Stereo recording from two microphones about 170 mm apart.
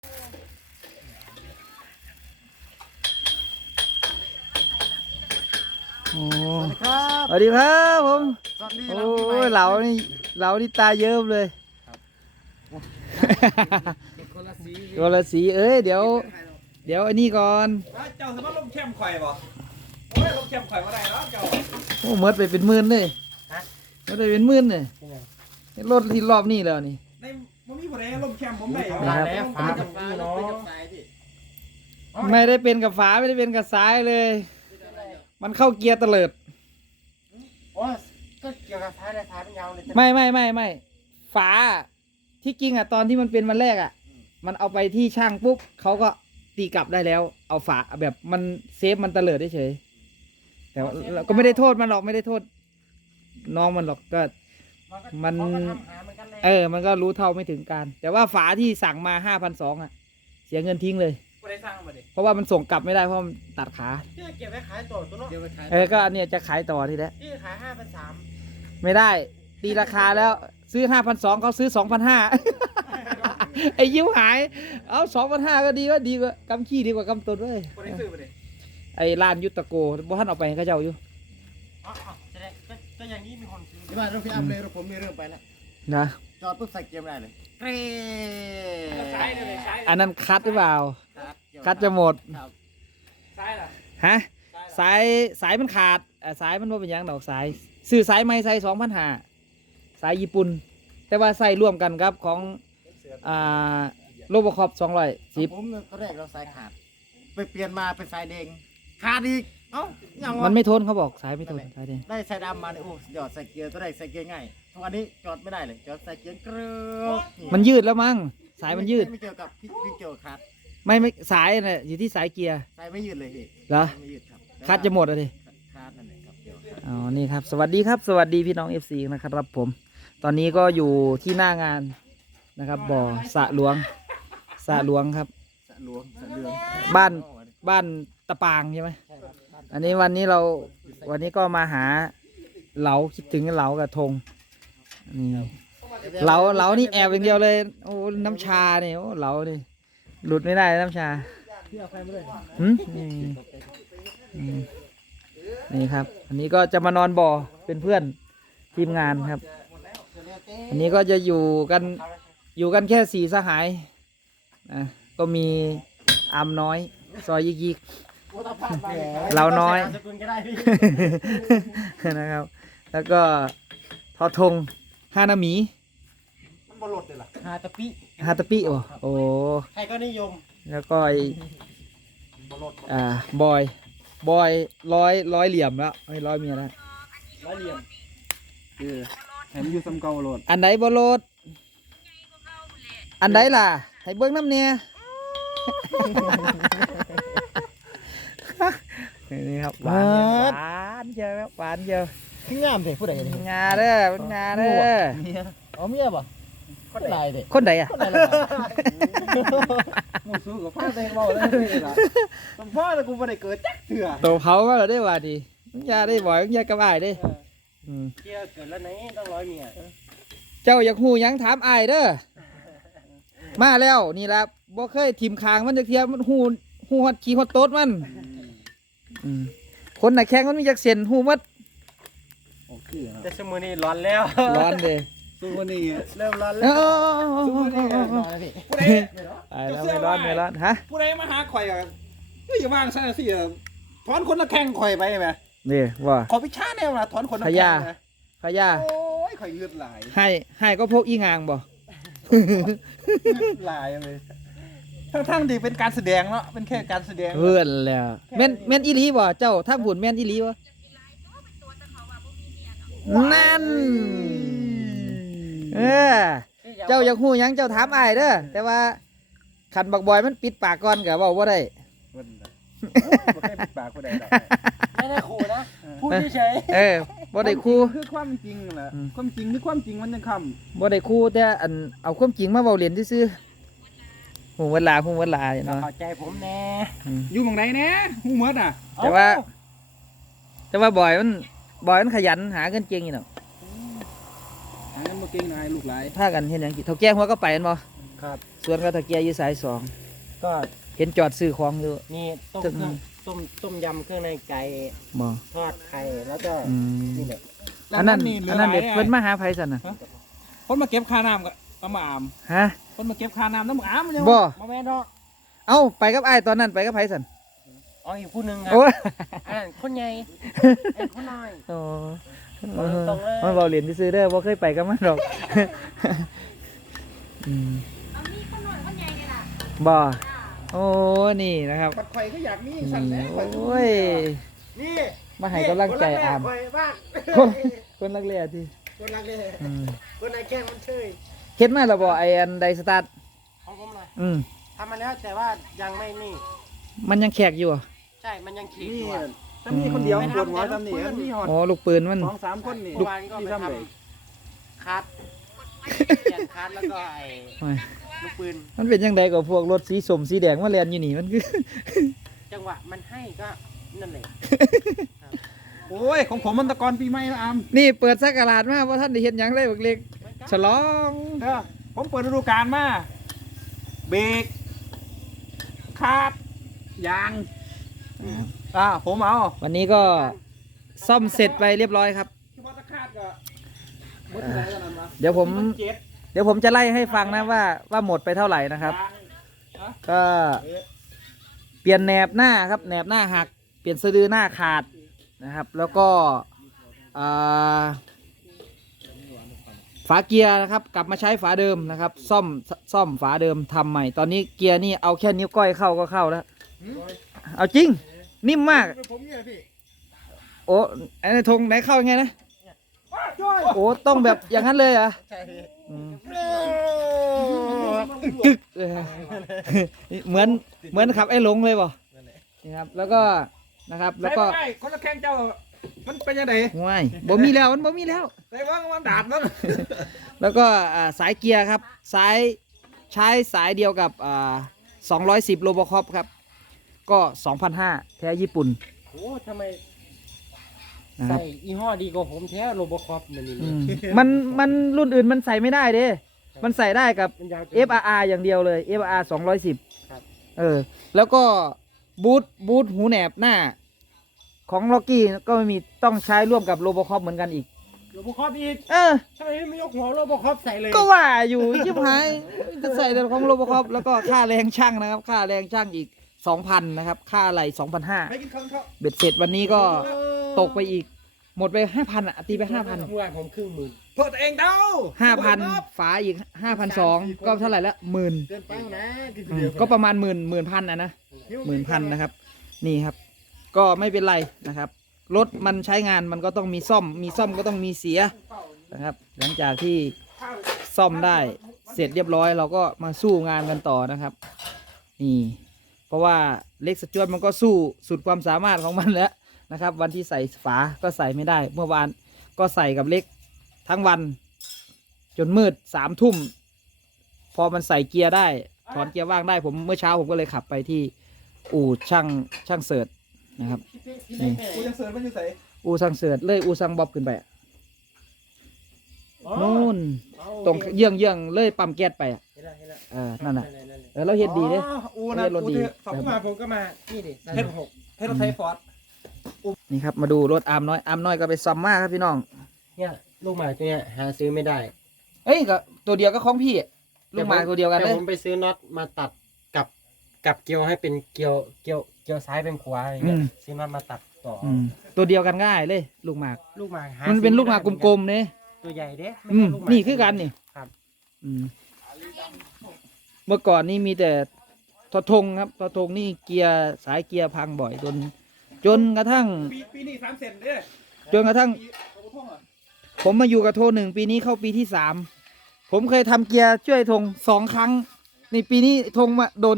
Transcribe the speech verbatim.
โอ้สวัสดีครับผมโอ้ยเหลานี่เหลานี่ตาเยิ้มเลยคนละสีคนละสีเอ้ยเดี๋ยวเดี๋ยวอันนี้ก่อนเจ้าสามารถลงเข้มข่อยบ่โอ้ยลงเข้มข่อยมาได้แล้วเจ้าโอ้เมื่อไปเป็นหมื่นเลยฮะเมื่อไปเป็นหมื่นเลยรถที่รอบนี้แล้วนี่ในมันมีอะไรลงเข้มผมได้แล้วฟ้ากับฟ้าเนาะไม่ได้เป็นกับฟ้าไม่ได้เป็นกับซ้ายเลยมันเข้าเกียร์เตลิดโอ้ก็เกี่ยวกับฟ้าได้ฟ้าเป็นยาวเลยไม่ไม่ไม่ไม่ฟ้าที่จริงอ่ะตอนที่มันเป็นวันแรกอ่ะมันเอาไปที่ช่างปุ๊บเขาก็ตีกลับได้แล้วเอาฝาแบบมันเซฟมันเตลิดได้เฉยแต่ก็ไม่ได้โทษมันหรอกไม่ได้โทษน้องมันหรอกก็มันเออมันก็รู้เท่าไม่ถึงการแต่ว่าฝาที่สั่งมาห้าพันสองอ่ะเสียเงินทิ้งเลยเพราะว่ามันส่งกลับไม่ได้เพราะมันตัดขาเก็บไว้ขายต่อตัวเนาะเออก็เนี่ยจะขายต่อทีแล้วที่ขายห้าพันสามไม่ได้ตีราคาแล้วซื้อห้าพันสองเขาซื้อสองพันห้าไอ้ยิ้วหายเอาสองพันห้าก็ดีว่าดีกว่ากำขี้ดีกว่ากำตนเลยไอ้ร้านยุตโกบ่ท่านเอาไปเขาเจ้าอยู่ก็อย่างนี้มีคนซื้อที่บ้านเราพี่อัพเลยเราผมมีเรื่องไปแล้วนะจอดปุ๊บใส่เกมได้เลยเร่อันนั้นคัดหรือเปล่าคัดจะหมดสายเหรอฮะสายสายมันขาดสายมันว่าเป็นยังดอกสายซื้อสายไม้ใส่สองพันห้าสายญี่ปุ่นแต่ว่าใส่ร่วมกันครับของอ่าโลบคอปสองร้อยสิบผมตอนแรกเราสายขาดไปเปลี่ยนมาเป็นสายแดงขาดอีกเอ้ามันไม่ทนเขาบอกสายไม่ทนสายแดงได้สายดำมาเนี่ยโอ้หยอดใส่เกียร์ตอนแรกใส่เกียร์ง่ายทุกวันนี้จอดไม่ได้เลยจอดใส่เกียร์เกลือมันยืดแล้วมั้งสายมันยืดไม่เกี่ยวกับพี่เกี่ยวขาดไม่ไม่สายเนี่ยอยู่ที่สายเกียร์สายไม่ยืดเลยพี่เหรอไม่ยืดครับขาดจะหมดเลยขาดนั่นเองครับเกี่ยวอ๋อนี่ครับสวัสดีครับสวัสดีพี่น้อง เอฟ ซี นะครับผมตอนนี้ก็อยู่ที่หน้างานนะครับบ่อสระหลวงสระหลวงครับสระหลวงสระหลวงบ้านบ้านตะปางใช่ไหมอันนี้วันนี้เราวันนี้ก็มาหาเหลาคิดถึงเหลากับธงนี่เหลาเหลานี่แอบอย่างเดียวเลยโอ้น้ำชาเนี่ยโอ้เหลานี่หลุดไม่ได้น้ำชาหืมนี่นี่ครับอันนี้ก็จะมานอนบ่อเป็นเพื่อนทีมงานครับอันนี้ก็จะอยู่กันอยู่กันแค่สี่สหายนะก็มีอามน้อยซอยยิกยิกเราน้อยนะครับแล้วก็ทอทงฮานามิมันบอลดเลยล่ะฮาตาปิฮาตาปิโอ้โอ้ใครก็นิยมแล้วก็ไอ่าบอยบอยร้อยร้อยเหลี่ยมแล้วไม่ร้อยเมียแล้วร้อยเหลี่ยมเออเห็นอยู่ซ้ำเก่าโหลดอันไหนบอลดอันไหนล่ะให้เบิ้งน้ำเนี่ยนี่ครับหวานหวานเยอะหวานเยอะขึ้นงามเลยผู้ใดงาเด้อเป็นงาเด้ออ๋อเมียป่ะคนใดเด็กคนใดอ่ะหมูสู้กับพ่อเต็งเบาเลยล่ะสมพ่อแต่กูไม่ได้เกิดจักเถื่อโตเผาก็เราได้ว่าดียาได้บ่อยยากระบายได้เกี่ยวเกิดแล้วไหนต้องร้อยเมียเจ้าอยากหูยังถามอายเด้อมาแล้วนี่ละบ่เคยทิมคางมันจะเทียมมันหูหูหัดขี้หัดโต๊ดมันคนไหนแข้งมันมีจักเส้นหูมัดแต่ชั่วโมงนี้ร้อนแล้วร้อนเลยชั่วโมงนี้เริ่มร้อนแล้วชั่วโมงนี้ร้อนแล้วพี่ผู้ใดไม่ร้อนไม่ร้อนฮะผู้ใดมาหาข่อยกันก็อย่าว่างซะสิถอนคนละแข้งข่อยไปไหมนี่ว่าขอพิชาแนวนะถอนคนละแข้งนะพญาโอ้ยข่อยเลือดไหลให้ให้ก็พกอีงางบ่ลายเลยทั้งๆดีเป็นการแสดงเนาะเป็นแค่การแสดงเพื่อนแล้วแม่นแม่นอีหลีบ่เจ้าถ้าบุญแม่นอีหลีบ่นั่นเออเจ้าอยากหู้ยังเจ้าถามอ้ายเด้อแต่ว่าขันบักบอยมันปิดปากก่อนก็เว้าบ่ได้บ่ได้ปิดปากบ่ได้ดอกไม่ได้ขู่นะพูดเฉยๆเออบ่ได้คู่คือความจริงแหละความจริงคือความจริงมันยังคำบ่ได้คู่แต่อันเอาความจริงมาเว้าเล่นซื่อๆหูเวลาหูเวลาเนาะเข้าใจผมแน่อยู่หม่องใดแน่หูหมดอ่ะแต่ว่า แต่ว่าบ่อยมันบ่อยมันขยันหาเงินเก่งอยู่เนาะหาเงินมาเก่งนายลูกหลายถ้ากันเห็นอย่างเท่าแก่หัวก็ไปมั้งครับส่วนก็เท่าแก่อยู่สายสองก็เห็นจอดซื้อของอยู่นี่ต้มต้มต้มยำเครื่องในไก่ทอดไข่แล้วก็นี่แหละอันนั้นอันนั้นเด็กเพิ่นมาหาไผสั่นน่ะเพิ่นมาเก็บค่าน้ำก็ต้องมาอามฮะเพิ่นมาเก็บค่าน้ำต้องมาอามมันยังบ่มาแม่เนาะเอ้าไปกับไอ้ตอนนั้นไปกับไผสั่นอ๋ออีกผู้หนึ่งครับอ่านคนใหญ่ไอ้คนน้อยโอ้มันเบาเหรียญที่ซื้อได้บ่เคยไปกับมันหรอกอืมมีคนน้อยคนใหญ่เนี่ยล่ะบ่โอ้นี่นะครับบัดข่อยก็อยากมีสั่นแหละโอ้ยนี่มาให้กำลังใจอามคนคนรักเล่ที่คนรักเล่คนไอ้แก้มมันเชยเห็นไหมเราบอกไอ้อันไดสตาร์ทของผมเลยอืมทำมาแล้วแต่ว่ายังไม่นี่มันยังแขกอยู่ใช่มันยังขีดอยู่ถ้ามีคนเดียวปวดหัวทำนี่มีหอดอ๋อลูกปืนมันสองสามคนนี่ลูกที่ทำเลยคัดเปลี่ยนคัดแล้วก็ไอ้ลูกปืนมันเป็นยังไงกับพวกรถสีส้มสีแดงมาเรียนอยู่นี่มันคือจังหวะมันให้ก็นั่นแหละโอ้ยของผมมันตะกอนปีใหม่นะอามนี่เปิดสักกะลาดมาเพราะท่านได้เห็นยังเลยเล็กฉลองผมเปิดฤดูกาลมาเบรกคาดยางอ่าผมเอาวันนี้ก็ซ่อมเสร็จไปเรียบร้อยครับเดี๋ยวผมเดี๋ยวผมจะไล่ให้ฟังนะว่าว่าหมดไปเท่าไหร่นะครับก็เปลี่ยนแหนบหน้าครับแหนบหน้าหักเปลี่ยนสะดือหน้าขาดนะครับแล้วก็ฝาเกียร์นะครับกลับมาใช้ฝาเดิมนะครับซ่อมซ่อมฝาเดิมทำใหม่ตอนนี้เกียร์นี่เอาแค่นิ้วก้อยเข้าก็เข้าแล้วเอาจริงนิ่มมากโอ้ไอ้ธงไหนเข้ายังไงนะโอ้ต้องแบบอย่างนั้นเลยอ่ะกึกเหมือนเหมือนขับไอ้หลงเลยบ่นี่ครับแล้วก็นะครับแล้วก็คนละแข้งเจ้ามันเป็นยังไงห่วยบ่มีแล้วมันบ่มีแล้วใส่ว่ามันดาดมั้งแล้วก็สายเกียร์ครับสายใช้สายเดียวกับสองร้อยสิบโลโบคอปครับก็ สองพันห้าร้อย แท้ญี่ปุ่นโอ้ทำไมใส่ยี่ห้อดีกว่าผมแท้โลโบคอปมันนี่มันมันรุ่นอื่นมันใส่ไม่ได้เด้มันใส่ได้กับ เอฟ อาร์ อาร์ อย่างเดียวเลย เอฟ อาร์ อาร์ สองร้อยสิบเออแล้วก็บูทบูทหูแหนบหน้าของล็อกกี้ก็ไม่มีต้องใช้ร่วมกับโลโบคอปเหมือนกันอีกโลโบคอปอีกเออทำไมไม่ยกหัวโลโบคอปใส่เลยก็ว่าอยู่ชิบหายจะใส่แต่ของโลโบคอปแล้วก็ค่าแรงช่างนะครับค่าแรงช่างอีก สองพัน นะครับค่าอะไร สองพันห้าร้อย เบ็ดเสร็จวันนี้ก็ตกไปอีกหมดไป ห้าพัน อ่ะตีไป ห้าพัน เมื่อวานผมครึ่งหมื่นเพิ่มเองเด้า ห้าพัน ฝาอีก ห้าพันสองร้อย ก็เท่าไหร่ละหมื่นก็ประมาณหมื่นหมื่นพันอ่ะนะหมื่นพันนะครับนี่ครับก็ไม่เป็นไรนะครับรถมันใช้งานมันก็ต้องมีซ่อมมีซ่อมก็ต้องมีเสียนะครับหลังจากที่ซ่อมได้เสร็จเรียบร้อยเราก็มาสู้งานกันต่อนะครับนี่เพราะว่าเล็กสจวดมันก็สู้สุดความสามารถของมันแล้วนะครับวันที่ใส่ฝาก็ใส่ไม่ได้เมื่อวานก็ใส่กับเล็กทั้งวันจนมืดสามทุ่มพอมันใส่เกียร์ได้ถอนเกียร์ว่างได้ผมเมื่อเช้าผมก็เลยขับไปที่อู่ช่างช่างเสิร์ชนะครับนี่อู่ช่างเสิร์ชมันอยู่ไหนอู่ช่างเสิร์ชเลยอู่ช่างบ๊อบขึ้นไปนู่นตรงเยื่องเยื่องเลยปั๊มแก๊สไปอ่ะเออนั่นน่ะเออเราเห็นดีเลยอู่นั่นอู่ที่สองมาผมก็มานี่ดิเพชรหกเพชรไทยฟอร์ดนี่ครับมาดูรถอาร์มน้อยอาร์มน้อยก็ไปซัมมากครับพี่น้องเนี่ยลูกหมาตัวเนี้ยหาซื้อไม่ได้เอ้ยก็ตัวเดียวก็ของพี่ลูกหมาตัวเดียวกันเลยแต่ผมไปซื้อน็อตมาตัดกับกับเกลียวให้เป็นเกลียวเกลียวเกลียวซ้ายเป็นขวาอย่างเงี้ยซื้อน็อตมาตัดต่อตัวเดียวกันง่ายเลยลูกหมากลูกหมากมันเป็นลูกหมากกลมๆเนี่ยตัวใหญ่เด้นี่คือกันนี่ครับเมื่อก่อนนี่มีแต่ทอทงครับทอทงนี่เกียร์สายเกียร์พังบ่อยจนจนกระทั่งปีนี้สามเซนเด้จนกระทั่งผมมาอยู่กับโทหนึ่งปีนี้เข้าปีที่สามผมเคยทำเกียร์ช่วยธงสองครั้งในปีนี้ธงมาโดน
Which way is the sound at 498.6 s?
40° right (ahead or behind).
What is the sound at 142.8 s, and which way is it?
Speech, 35° right (ahead or behind).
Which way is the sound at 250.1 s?
40° right (ahead or behind).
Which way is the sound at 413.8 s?
25° right (ahead or behind).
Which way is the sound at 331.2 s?
35° right (ahead or behind).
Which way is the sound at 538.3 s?
50° right (ahead or behind).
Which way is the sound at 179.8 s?
35° left (ahead or behind).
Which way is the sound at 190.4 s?
35° right (ahead or behind).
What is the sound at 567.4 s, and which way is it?
Speech, 35° right (ahead or behind).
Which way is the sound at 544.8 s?
50° right (ahead or behind).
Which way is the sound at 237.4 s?
35° right (ahead or behind).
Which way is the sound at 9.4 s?
15° right (ahead or behind).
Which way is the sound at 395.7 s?
25° right (ahead or behind).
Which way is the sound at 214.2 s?
35° right (ahead or behind).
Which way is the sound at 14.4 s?
55° right (ahead or behind).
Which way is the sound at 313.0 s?
35° left (ahead or behind).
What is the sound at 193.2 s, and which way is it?
Speech, 20° right (ahead or behind).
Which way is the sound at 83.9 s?
75° right (ahead or behind).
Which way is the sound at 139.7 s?
25° right (ahead or behind).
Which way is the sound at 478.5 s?
60° left (ahead or behind).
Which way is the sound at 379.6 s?
35° right (ahead or behind).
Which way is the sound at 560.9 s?
40° right (ahead or behind).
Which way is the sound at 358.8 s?
50° right (ahead or behind).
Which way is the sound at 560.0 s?
60° left (ahead or behind).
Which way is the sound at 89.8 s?
35° right (ahead or behind).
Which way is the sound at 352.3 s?
15° right (ahead or behind).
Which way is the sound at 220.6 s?
40° right (ahead or behind).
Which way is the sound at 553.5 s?
40° right (ahead or behind).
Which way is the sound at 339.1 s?
80° right.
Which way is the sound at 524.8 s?
10° right (ahead or behind).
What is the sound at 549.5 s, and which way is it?
Speech, 45° right (ahead or behind).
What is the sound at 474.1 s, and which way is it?
A man's voice, 70° right (ahead or behind).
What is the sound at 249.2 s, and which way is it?
Speech, centre (ahead or behind).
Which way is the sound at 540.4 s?
70° right (ahead or behind).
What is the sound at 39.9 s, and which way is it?
A man's voice, 30° right (ahead or behind).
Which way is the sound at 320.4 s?
15° left (ahead or behind).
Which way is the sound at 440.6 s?
75° left (ahead or behind).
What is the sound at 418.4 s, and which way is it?
Speech, 35° right (ahead or behind).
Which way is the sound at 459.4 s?
60° left (ahead or behind).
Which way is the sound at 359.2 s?
30° right (ahead or behind).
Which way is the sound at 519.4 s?
40° right (ahead or behind).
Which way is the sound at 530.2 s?
25° right (ahead or behind).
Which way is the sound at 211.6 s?
25° right (ahead or behind).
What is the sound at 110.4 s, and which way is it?
Speech, 35° right (ahead or behind).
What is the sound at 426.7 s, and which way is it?
Speech, 55° right (ahead or behind).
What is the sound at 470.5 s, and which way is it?
A man's voice, 45° right (ahead or behind).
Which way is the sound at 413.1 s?
40° left (ahead or behind).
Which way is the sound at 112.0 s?
5° right (ahead or behind).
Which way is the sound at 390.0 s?
20° right (ahead or behind).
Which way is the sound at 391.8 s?
15° right (ahead or behind).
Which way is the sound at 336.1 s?
80° right.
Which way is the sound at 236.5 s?
25° right (ahead or behind).